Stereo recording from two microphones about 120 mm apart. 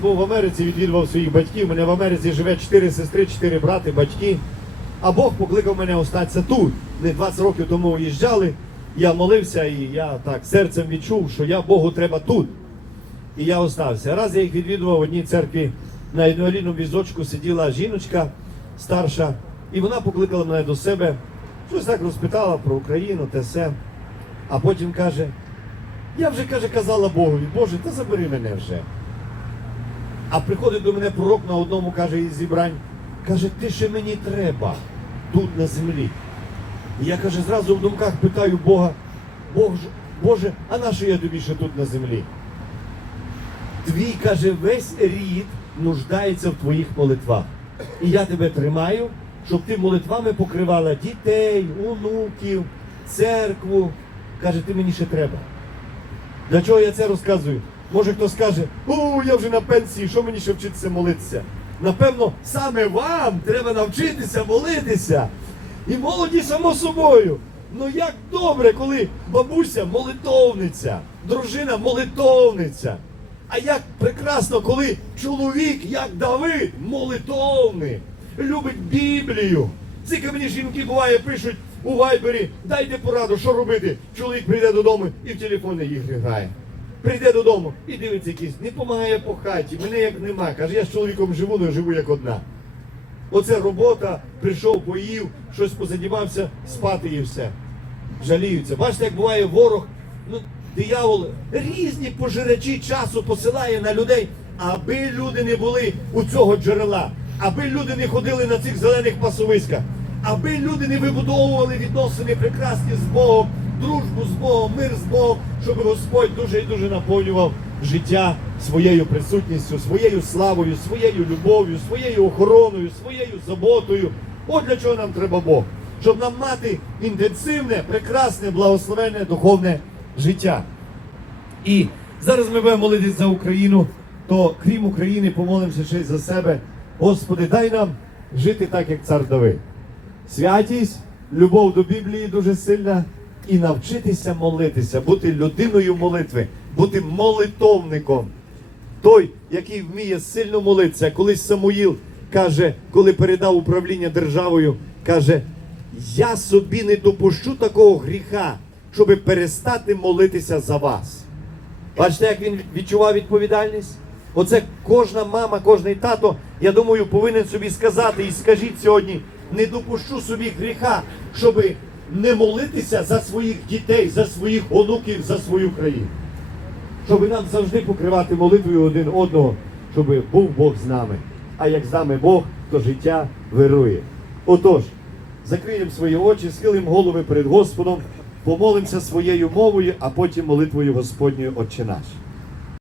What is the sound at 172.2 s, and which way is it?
A man's voice, 35° right (ahead or behind).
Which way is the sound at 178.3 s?
35° right (ahead or behind).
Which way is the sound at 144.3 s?
25° right (ahead or behind).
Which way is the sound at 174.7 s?
90° right.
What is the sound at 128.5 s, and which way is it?
Speech, 40° right (ahead or behind).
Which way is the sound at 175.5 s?
40° right (ahead or behind).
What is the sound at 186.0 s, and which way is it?
A man's voice, 30° right (ahead or behind).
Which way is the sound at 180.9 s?
30° right (ahead or behind).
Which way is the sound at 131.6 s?
15° right (ahead or behind).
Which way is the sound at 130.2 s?
15° right (ahead or behind).